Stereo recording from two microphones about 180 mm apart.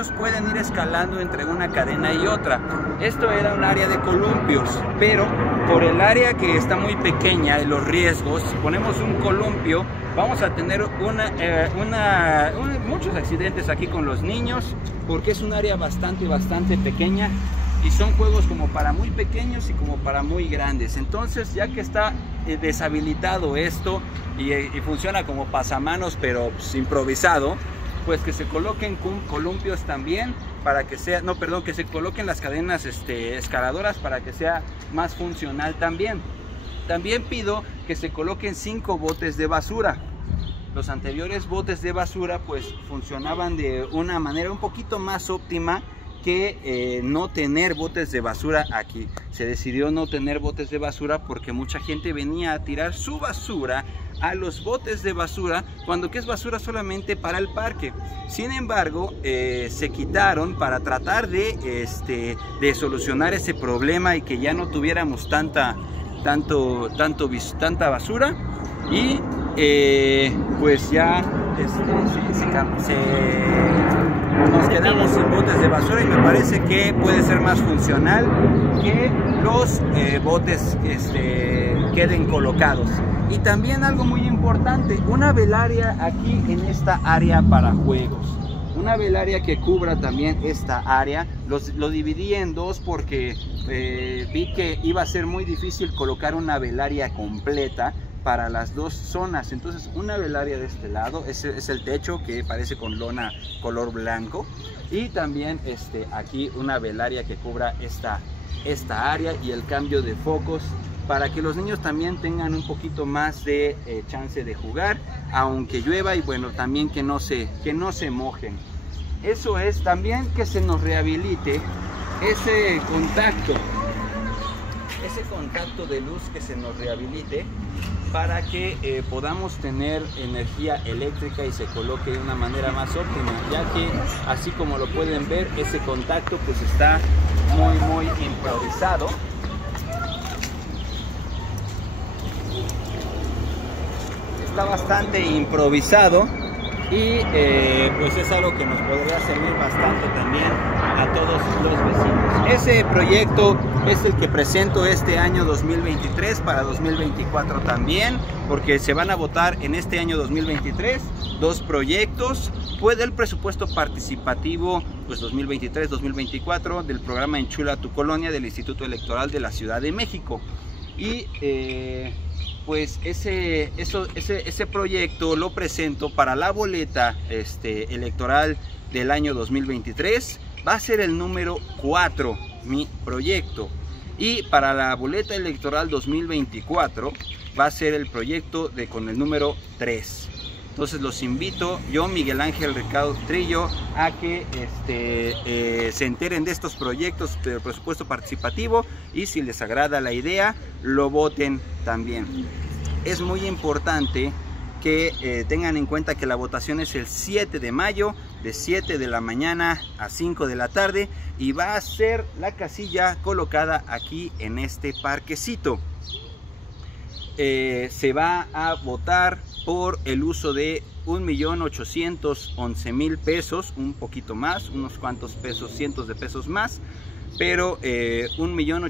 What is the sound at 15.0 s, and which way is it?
Speech, 25° left (ahead or behind).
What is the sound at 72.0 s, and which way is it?
Speech, 15° right (ahead or behind).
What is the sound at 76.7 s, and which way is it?
Speech, 10° right (ahead or behind).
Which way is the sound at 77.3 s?
Centre (ahead or behind).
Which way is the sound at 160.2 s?
5° left (ahead or behind).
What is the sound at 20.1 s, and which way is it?
Speech, 55° right (ahead or behind).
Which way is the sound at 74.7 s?
30° right (ahead or behind).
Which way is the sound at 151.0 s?
50° right (ahead or behind).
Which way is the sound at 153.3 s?
30° right (ahead or behind).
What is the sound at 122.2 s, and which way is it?
Speech, 65° right (ahead or behind).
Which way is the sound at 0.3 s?
20° right (ahead or behind).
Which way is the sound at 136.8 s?
65° right (ahead or behind).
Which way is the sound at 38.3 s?
15° right (ahead or behind).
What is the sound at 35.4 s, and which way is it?
Speech, centre (ahead or behind).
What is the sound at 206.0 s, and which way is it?
Speech, centre (ahead or behind).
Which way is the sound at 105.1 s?
20° left (ahead or behind).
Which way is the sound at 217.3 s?
Centre (ahead or behind).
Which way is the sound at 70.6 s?
10° left (ahead or behind).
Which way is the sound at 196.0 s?
5° left (ahead or behind).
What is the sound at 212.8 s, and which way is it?
Speech, 20° left (ahead or behind).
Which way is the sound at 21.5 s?
5° right (ahead or behind).